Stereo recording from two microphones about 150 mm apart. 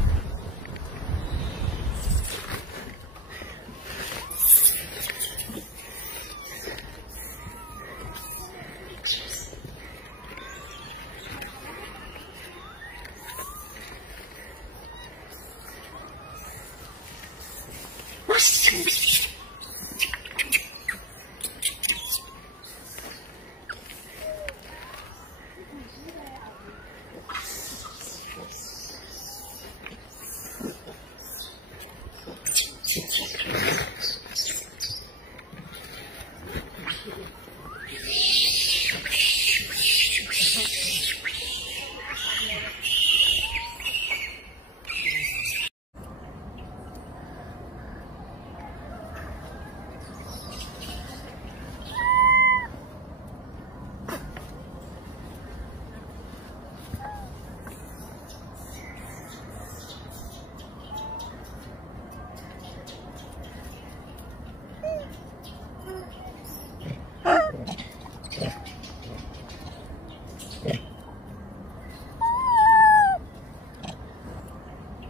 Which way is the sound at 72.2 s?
20° left (ahead or behind).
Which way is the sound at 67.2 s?
5° left (ahead or behind).